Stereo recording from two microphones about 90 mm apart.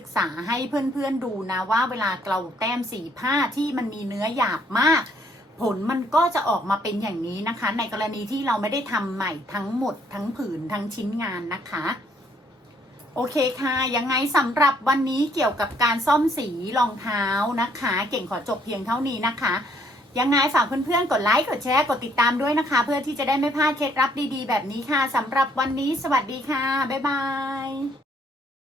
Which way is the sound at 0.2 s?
40° right (ahead or behind).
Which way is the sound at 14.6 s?
40° right (ahead or behind).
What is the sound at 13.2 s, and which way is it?
A woman's voice, 40° right (ahead or behind).